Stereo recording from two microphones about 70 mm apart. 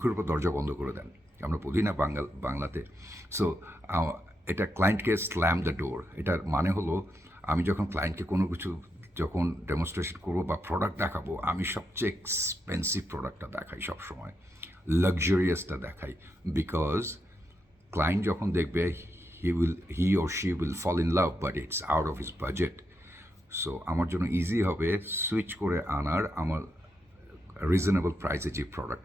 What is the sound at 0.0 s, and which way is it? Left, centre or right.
Speech, right.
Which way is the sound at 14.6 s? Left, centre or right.
Right.